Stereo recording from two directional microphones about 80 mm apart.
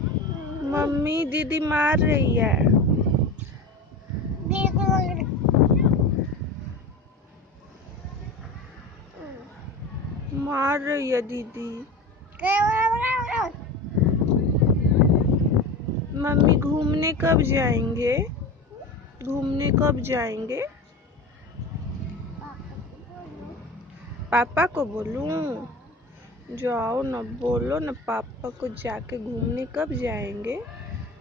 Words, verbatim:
Mummy दीदी मार रही है। मार रही है दीदी। मम्मी घूमने कब जाएंगे? घूमने कब जाएंगे? पापा को बोलूं? जाओ ना, बोलो ना पापा को, जाके घूमने कब जाएंगे?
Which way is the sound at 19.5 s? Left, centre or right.
Right.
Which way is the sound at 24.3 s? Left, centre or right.
Right.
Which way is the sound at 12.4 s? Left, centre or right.
Right.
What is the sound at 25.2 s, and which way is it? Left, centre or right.
A woman's voice, right.